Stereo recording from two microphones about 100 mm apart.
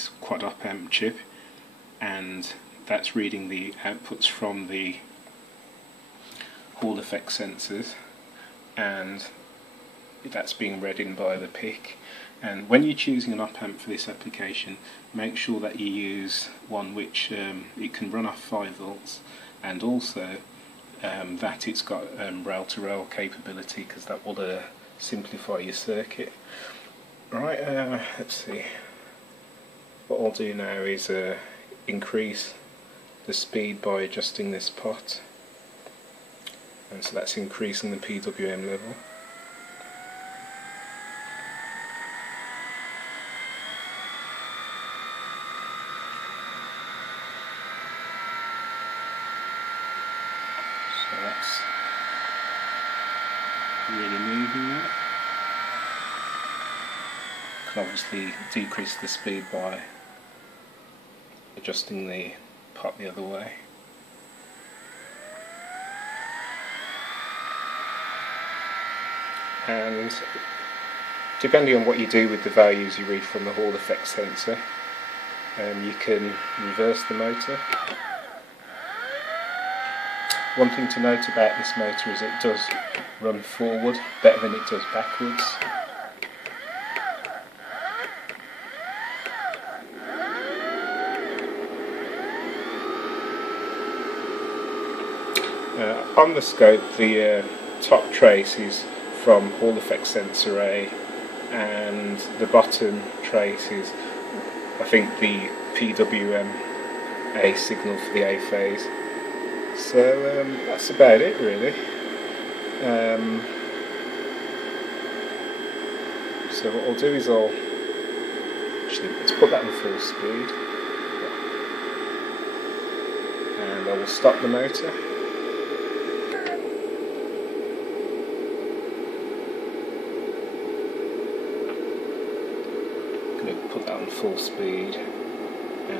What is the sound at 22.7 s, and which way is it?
Speech, 5° left (ahead or behind).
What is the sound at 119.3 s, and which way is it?
Speech, centre (ahead or behind).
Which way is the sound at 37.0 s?
10° left (ahead or behind).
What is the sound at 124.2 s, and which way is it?
Speech, 5° right (ahead or behind).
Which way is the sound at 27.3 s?
10° left (ahead or behind).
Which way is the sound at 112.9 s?
5° left (ahead or behind).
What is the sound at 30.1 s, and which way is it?
Speech, 10° left (ahead or behind).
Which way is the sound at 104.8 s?
20° left (ahead or behind).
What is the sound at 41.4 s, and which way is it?
Vehicle, 10° left (ahead or behind).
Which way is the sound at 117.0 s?
5° left (ahead or behind).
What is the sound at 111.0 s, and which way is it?
Speech, 10° left (ahead or behind).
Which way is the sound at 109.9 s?
5° left (ahead or behind).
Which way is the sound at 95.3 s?
15° left (ahead or behind).